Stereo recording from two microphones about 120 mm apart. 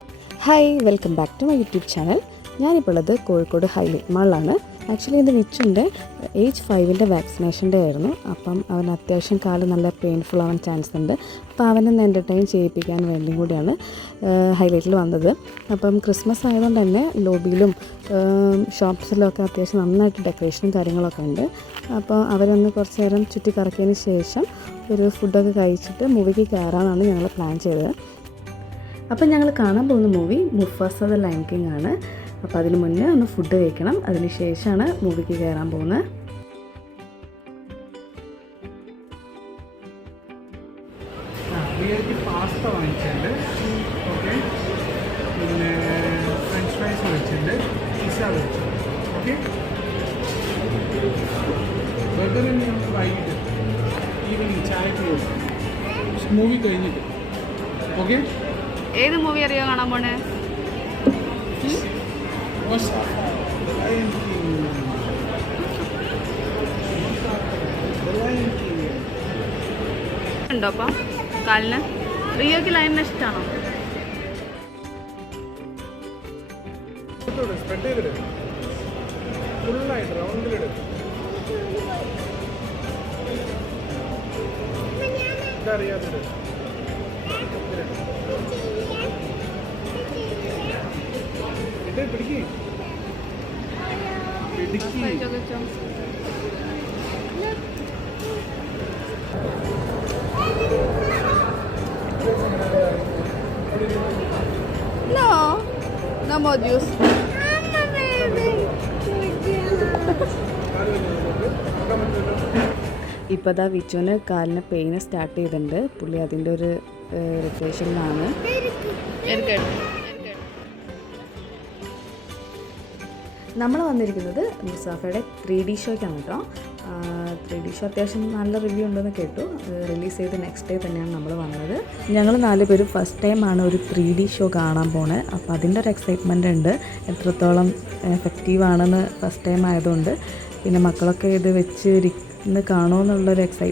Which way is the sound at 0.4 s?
50° left (ahead or behind).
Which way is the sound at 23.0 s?
40° left (ahead or behind).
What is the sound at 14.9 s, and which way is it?
Speech, 30° left (ahead or behind).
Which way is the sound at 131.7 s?
25° left (ahead or behind).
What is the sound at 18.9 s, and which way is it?
Speech, 45° left (ahead or behind).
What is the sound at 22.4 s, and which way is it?
Speech, 40° left (ahead or behind).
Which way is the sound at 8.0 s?
30° left (ahead or behind).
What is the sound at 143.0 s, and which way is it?
Speech, 30° left (ahead or behind).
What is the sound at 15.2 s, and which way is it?
Speech, 45° left (ahead or behind).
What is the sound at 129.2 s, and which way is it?
Speech, centre (ahead or behind).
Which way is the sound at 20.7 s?
25° left (ahead or behind).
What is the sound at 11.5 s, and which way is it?
Speech, 25° left (ahead or behind).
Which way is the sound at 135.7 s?
20° left (ahead or behind).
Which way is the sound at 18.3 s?
30° left (ahead or behind).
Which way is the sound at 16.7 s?
40° left (ahead or behind).